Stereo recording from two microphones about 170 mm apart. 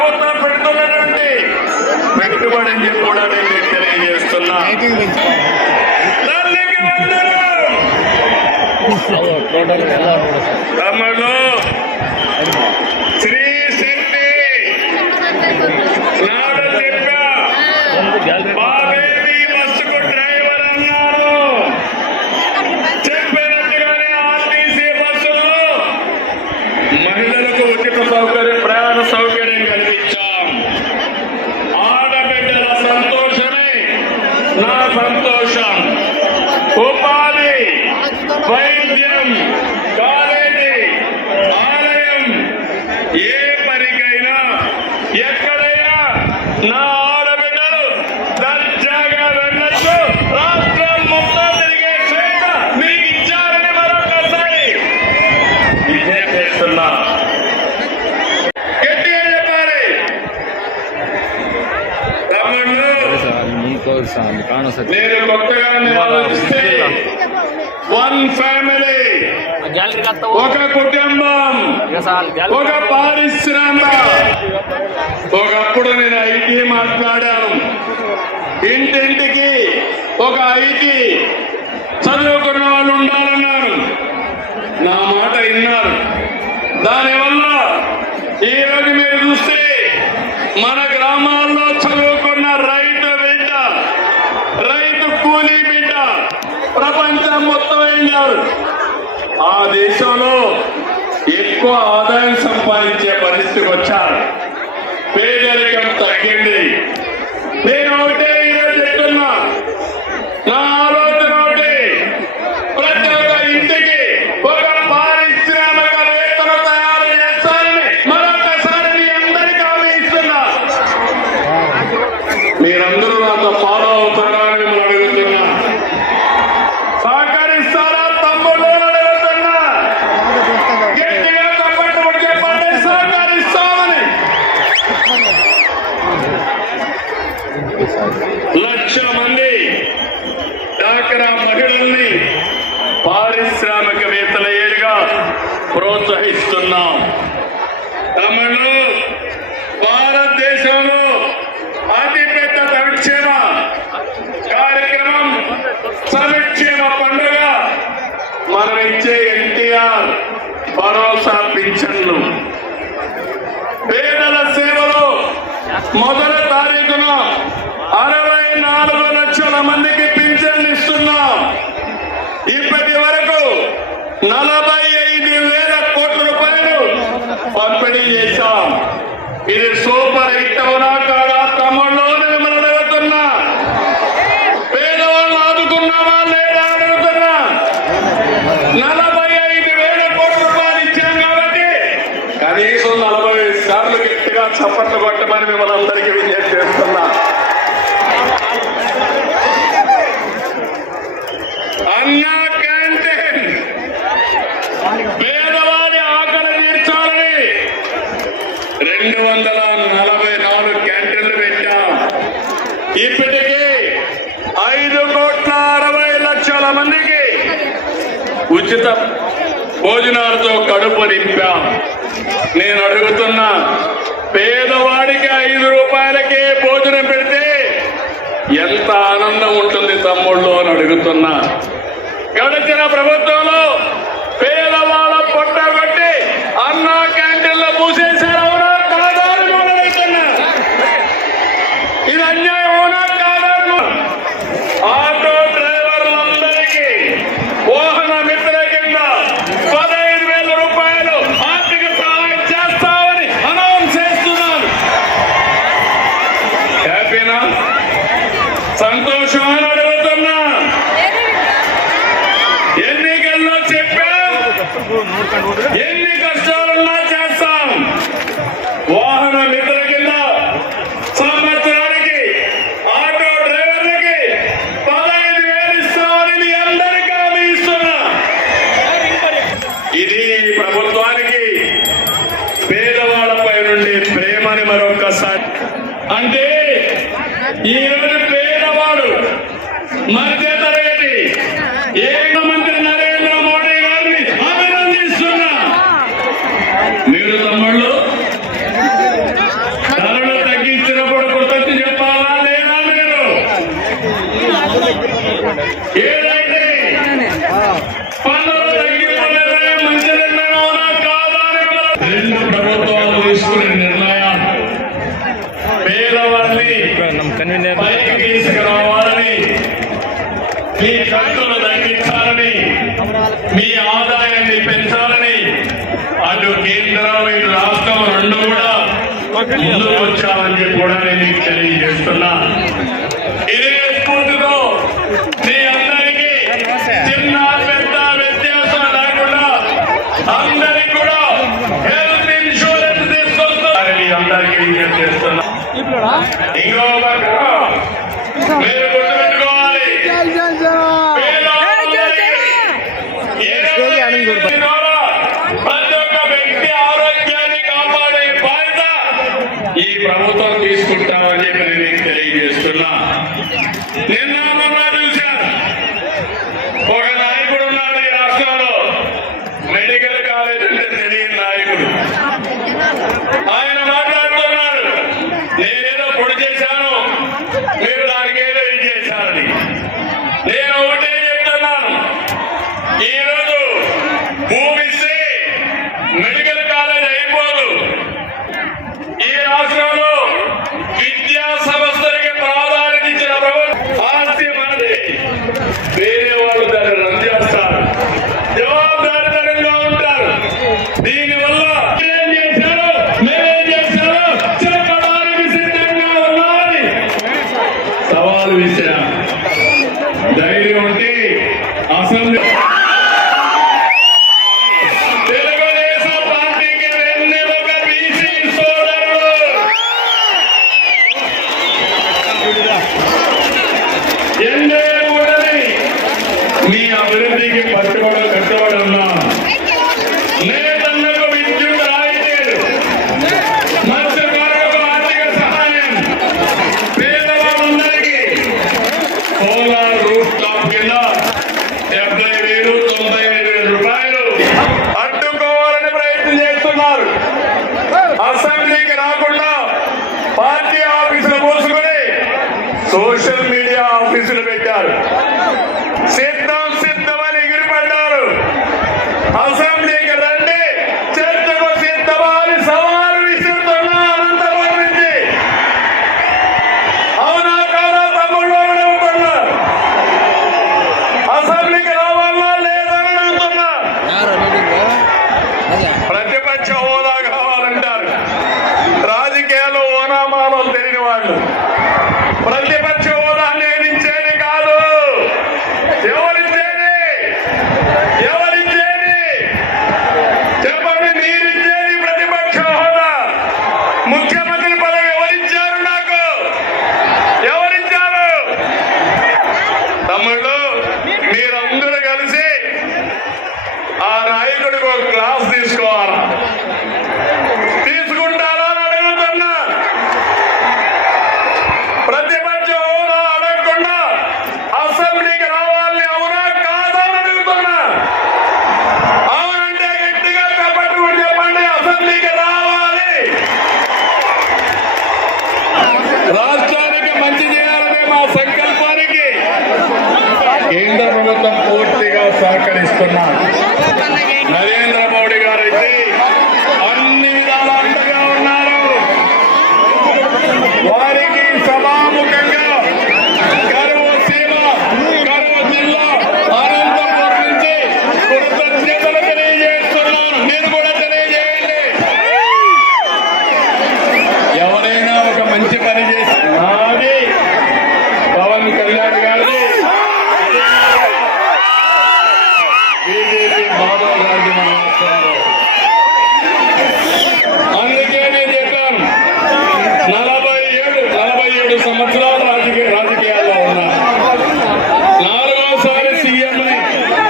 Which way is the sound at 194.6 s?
30° right (ahead or behind).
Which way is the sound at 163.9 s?
25° right (ahead or behind).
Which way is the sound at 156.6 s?
40° right (ahead or behind).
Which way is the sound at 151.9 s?
60° right (ahead or behind).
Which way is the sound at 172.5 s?
20° right (ahead or behind).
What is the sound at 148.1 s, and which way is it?
A man's voice, 85° right.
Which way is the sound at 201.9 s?
60° right (ahead or behind).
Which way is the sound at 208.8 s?
75° right (ahead or behind).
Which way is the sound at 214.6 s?
20° right (ahead or behind).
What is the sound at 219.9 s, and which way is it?
A man's voice, centre (ahead or behind).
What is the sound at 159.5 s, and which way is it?
Speech, 25° right (ahead or behind).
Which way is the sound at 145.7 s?
30° right (ahead or behind).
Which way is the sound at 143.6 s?
10° left (ahead or behind).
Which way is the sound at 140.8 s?
65° left (ahead or behind).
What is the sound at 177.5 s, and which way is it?
A man's voice, 25° right (ahead or behind).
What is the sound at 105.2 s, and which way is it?
A man's voice, 30° right (ahead or behind).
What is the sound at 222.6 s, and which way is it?
A man's voice, 10° right (ahead or behind).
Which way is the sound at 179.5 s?
30° right (ahead or behind).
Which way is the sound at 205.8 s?
30° right (ahead or behind).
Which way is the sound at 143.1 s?
25° left (ahead or behind).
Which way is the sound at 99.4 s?
25° right (ahead or behind).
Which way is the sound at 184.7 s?
30° right (ahead or behind).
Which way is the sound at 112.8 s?
30° right (ahead or behind).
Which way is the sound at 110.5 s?
30° right (ahead or behind).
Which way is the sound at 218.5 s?
5° right (ahead or behind).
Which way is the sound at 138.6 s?
35° left (ahead or behind).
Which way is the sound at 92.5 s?
30° right (ahead or behind).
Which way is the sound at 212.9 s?
40° right (ahead or behind).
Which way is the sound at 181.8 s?
30° right (ahead or behind).